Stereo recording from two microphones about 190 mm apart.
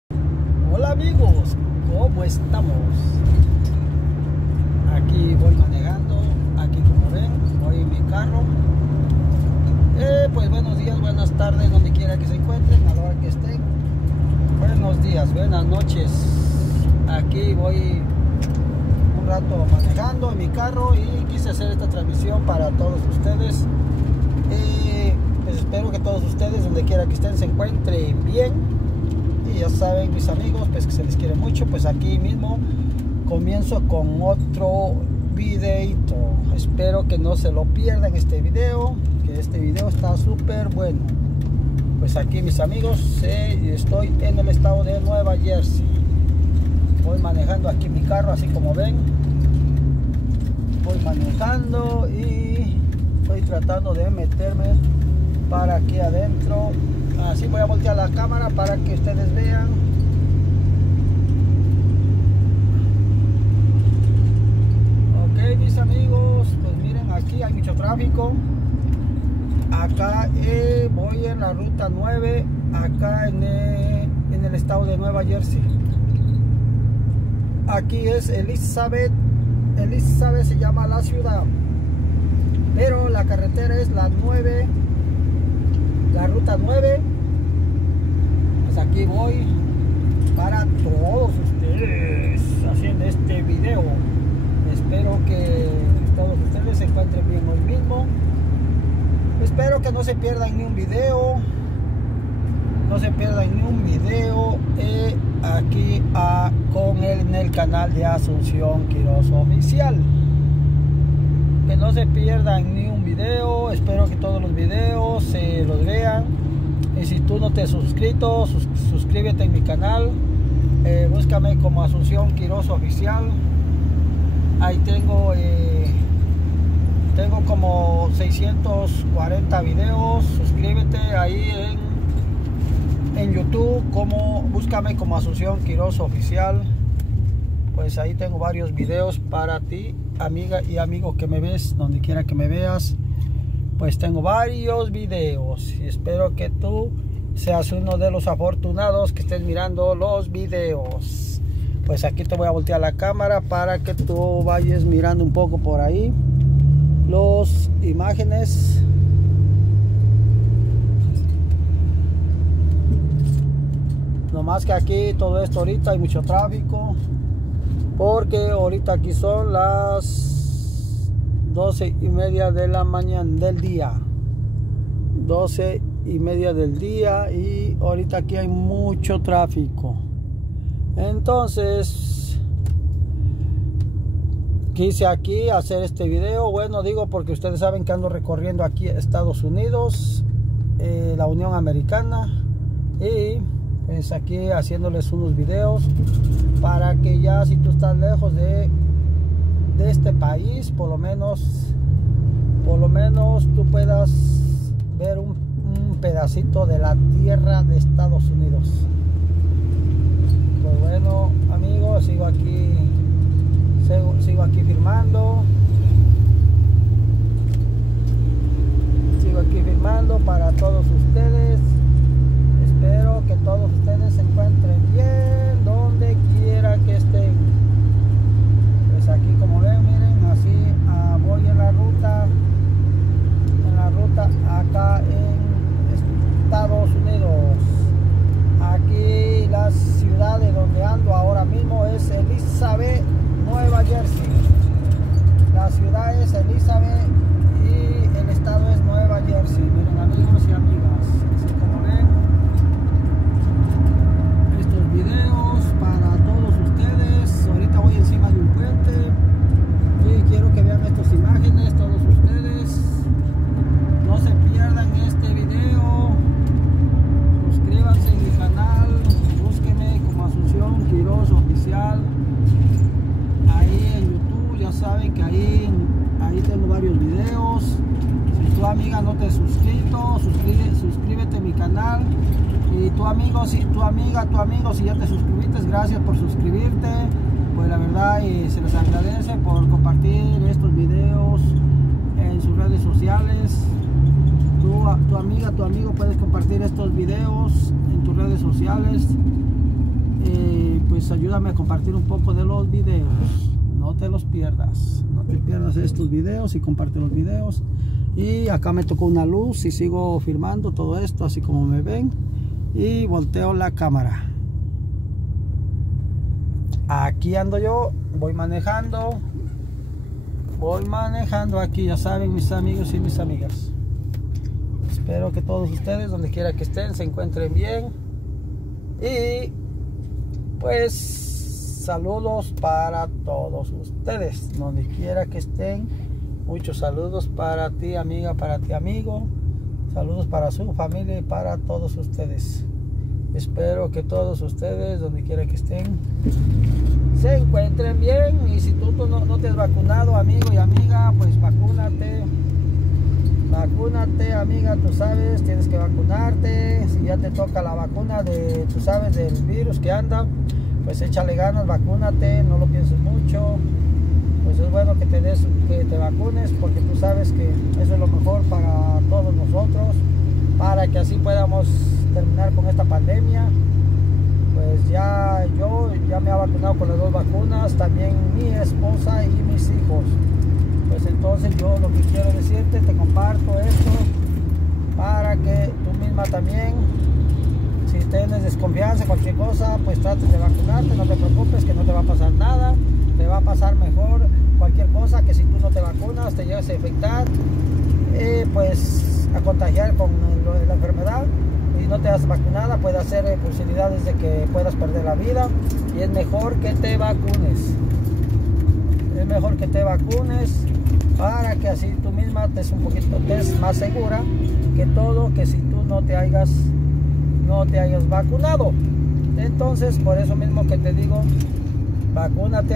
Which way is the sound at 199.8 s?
25° right (ahead or behind).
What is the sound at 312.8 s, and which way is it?
Speech, 50° right (ahead or behind).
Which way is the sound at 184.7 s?
30° right (ahead or behind).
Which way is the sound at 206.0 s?
25° right (ahead or behind).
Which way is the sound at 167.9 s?
15° right (ahead or behind).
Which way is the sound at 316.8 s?
5° right (ahead or behind).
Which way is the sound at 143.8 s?
5° left (ahead or behind).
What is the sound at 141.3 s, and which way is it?
Speech, 15° left (ahead or behind).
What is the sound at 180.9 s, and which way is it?
Speech, 30° right (ahead or behind).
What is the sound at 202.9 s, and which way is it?
Speech, 25° right (ahead or behind).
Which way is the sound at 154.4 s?
60° right (ahead or behind).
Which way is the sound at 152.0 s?
20° left (ahead or behind).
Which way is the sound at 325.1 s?
5° left (ahead or behind).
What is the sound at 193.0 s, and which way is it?
Speech, 25° right (ahead or behind).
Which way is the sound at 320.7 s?
5° left (ahead or behind).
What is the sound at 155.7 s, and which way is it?
Speech, 35° right (ahead or behind).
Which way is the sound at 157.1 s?
35° right (ahead or behind).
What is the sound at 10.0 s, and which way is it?
Vehicle, centre (ahead or behind).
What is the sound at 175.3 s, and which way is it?
Speech, 45° right (ahead or behind).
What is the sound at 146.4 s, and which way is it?
Speech, 10° left (ahead or behind).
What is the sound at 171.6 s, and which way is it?
Speech, 30° right (ahead or behind).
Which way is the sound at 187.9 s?
20° right (ahead or behind).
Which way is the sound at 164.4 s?
30° right (ahead or behind).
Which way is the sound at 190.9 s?
25° right (ahead or behind).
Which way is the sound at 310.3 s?
30° right (ahead or behind).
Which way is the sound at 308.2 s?
30° right (ahead or behind).